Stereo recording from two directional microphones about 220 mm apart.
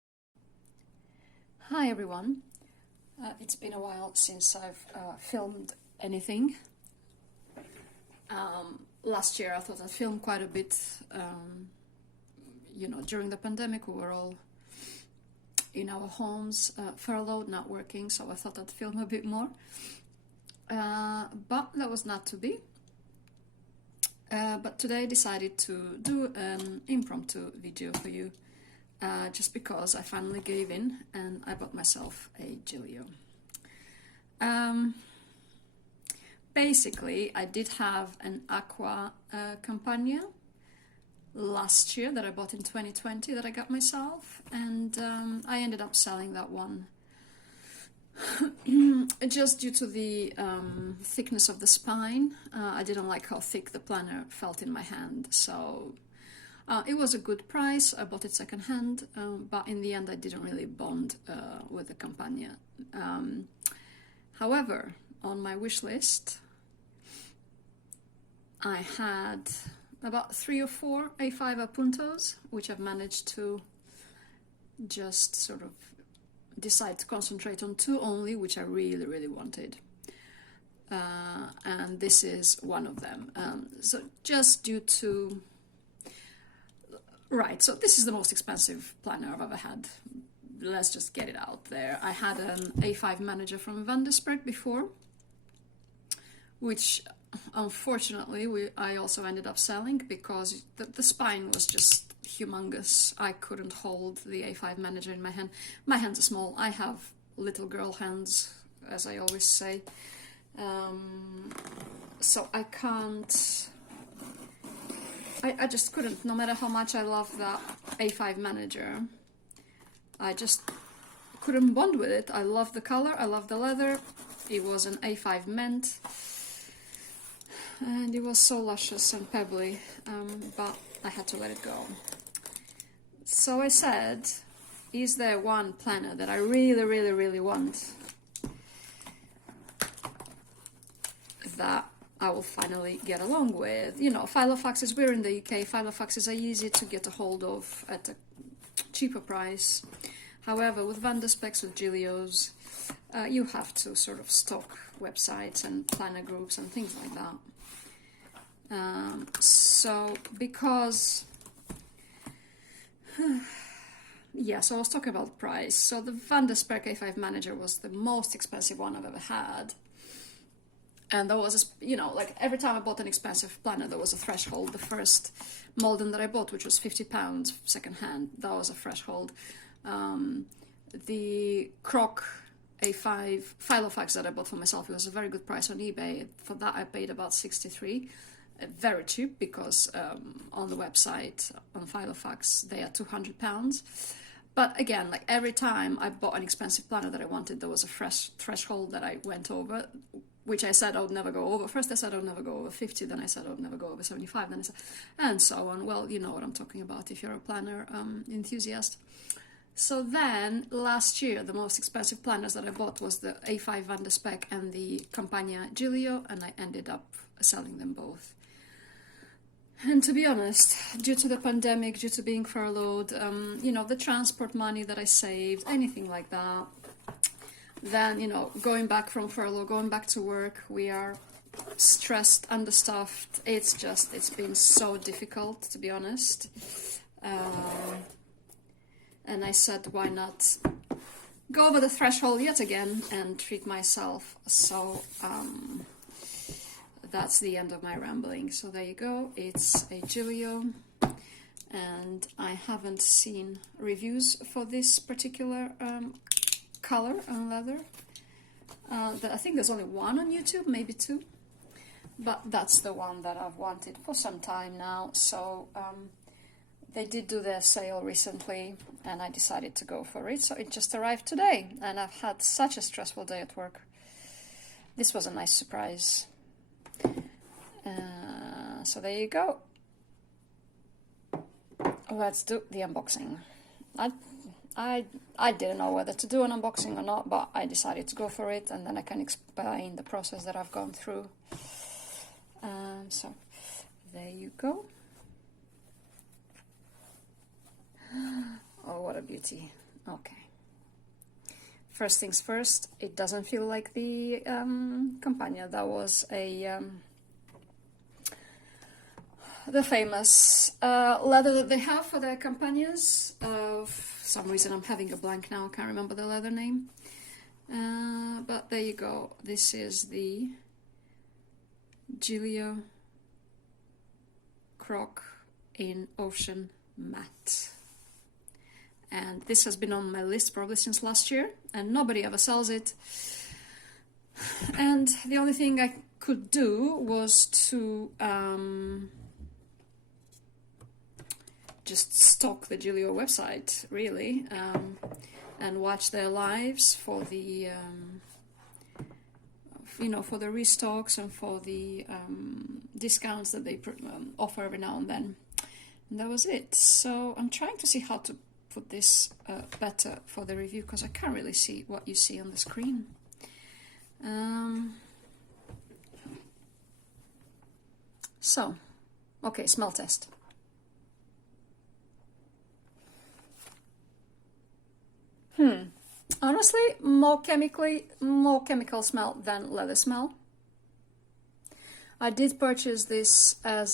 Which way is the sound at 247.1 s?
45° left (ahead or behind).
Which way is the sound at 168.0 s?
40° left (ahead or behind).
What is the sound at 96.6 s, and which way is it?
Speech, 50° left (ahead or behind).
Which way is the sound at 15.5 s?
45° left (ahead or behind).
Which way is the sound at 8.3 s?
50° left (ahead or behind).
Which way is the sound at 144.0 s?
45° left (ahead or behind).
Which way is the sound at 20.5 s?
45° left (ahead or behind).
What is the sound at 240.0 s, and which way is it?
Speech, 45° left (ahead or behind).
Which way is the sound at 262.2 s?
35° left (ahead or behind).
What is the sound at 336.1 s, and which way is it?
Speech, 40° left (ahead or behind).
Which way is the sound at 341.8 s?
45° left (ahead or behind).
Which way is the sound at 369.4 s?
10° left (ahead or behind).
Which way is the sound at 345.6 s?
45° left (ahead or behind).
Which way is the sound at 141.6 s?
45° left (ahead or behind).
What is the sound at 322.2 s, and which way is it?
Speech, 45° left (ahead or behind).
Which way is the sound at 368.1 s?
15° left (ahead or behind).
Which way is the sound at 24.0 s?
45° left (ahead or behind).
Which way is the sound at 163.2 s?
50° left (ahead or behind).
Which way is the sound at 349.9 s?
45° left (ahead or behind).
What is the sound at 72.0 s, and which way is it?
Speech, 50° left (ahead or behind).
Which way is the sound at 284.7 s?
5° left (ahead or behind).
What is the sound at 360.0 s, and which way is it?
Speech, 40° left (ahead or behind).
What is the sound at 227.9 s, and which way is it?
A woman's voice, 45° left (ahead or behind).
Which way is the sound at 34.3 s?
50° left (ahead or behind).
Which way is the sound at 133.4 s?
45° left (ahead or behind).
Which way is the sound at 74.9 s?
45° left (ahead or behind).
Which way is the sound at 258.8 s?
40° left (ahead or behind).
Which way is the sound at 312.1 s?
50° left (ahead or behind).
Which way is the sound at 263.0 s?
10° left (ahead or behind).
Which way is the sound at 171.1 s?
50° left (ahead or behind).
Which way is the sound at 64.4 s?
50° left (ahead or behind).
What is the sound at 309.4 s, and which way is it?
A woman's voice, 10° left (ahead or behind).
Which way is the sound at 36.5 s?
45° left (ahead or behind).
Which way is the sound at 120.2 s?
45° left (ahead or behind).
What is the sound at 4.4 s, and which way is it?
A woman's voice, 15° left (ahead or behind).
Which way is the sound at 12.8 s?
45° left (ahead or behind).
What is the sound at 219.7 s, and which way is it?
A woman's voice, 50° left (ahead or behind).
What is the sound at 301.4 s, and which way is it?
A woman's voice, 10° left (ahead or behind).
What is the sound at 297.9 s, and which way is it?
Speech, 15° left (ahead or behind).